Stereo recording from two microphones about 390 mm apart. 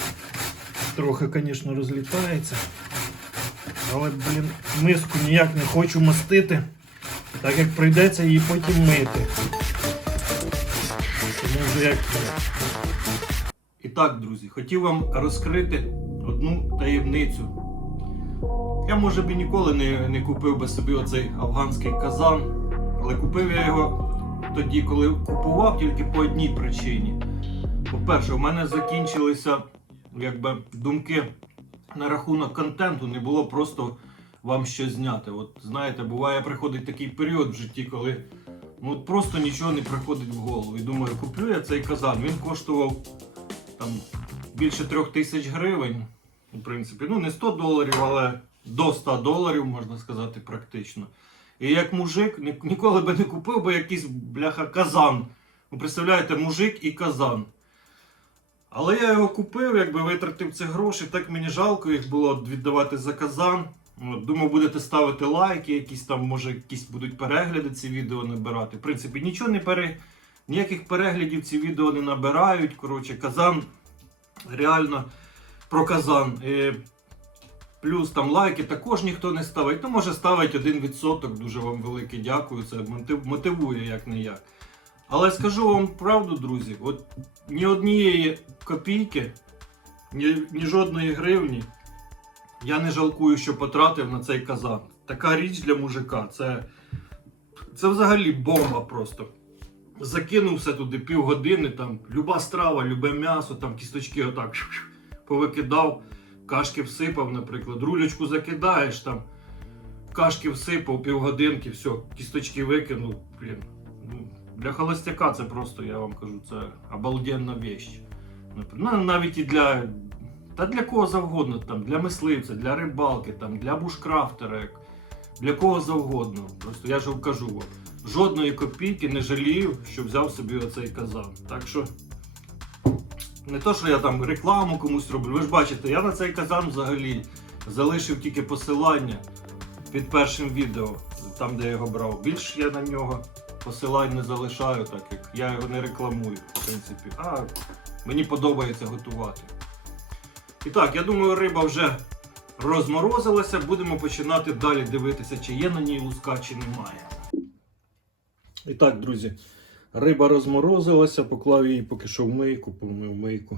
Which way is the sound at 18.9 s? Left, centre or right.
Centre.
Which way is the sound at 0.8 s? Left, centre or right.
Centre.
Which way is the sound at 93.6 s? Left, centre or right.
Centre.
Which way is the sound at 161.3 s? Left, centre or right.
Right.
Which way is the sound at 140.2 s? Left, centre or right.
Centre.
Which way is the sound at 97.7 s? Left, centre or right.
Centre.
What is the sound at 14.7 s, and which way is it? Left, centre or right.
Speech, centre.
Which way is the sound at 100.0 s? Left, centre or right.
Centre.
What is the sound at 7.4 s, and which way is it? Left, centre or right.
Music, centre.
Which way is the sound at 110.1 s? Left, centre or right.
Centre.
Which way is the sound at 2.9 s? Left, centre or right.
Centre.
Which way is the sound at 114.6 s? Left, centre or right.
Centre.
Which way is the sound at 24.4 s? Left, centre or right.
Centre.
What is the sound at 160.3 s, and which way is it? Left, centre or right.
Speech, centre.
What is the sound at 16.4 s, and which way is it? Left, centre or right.
Music, centre.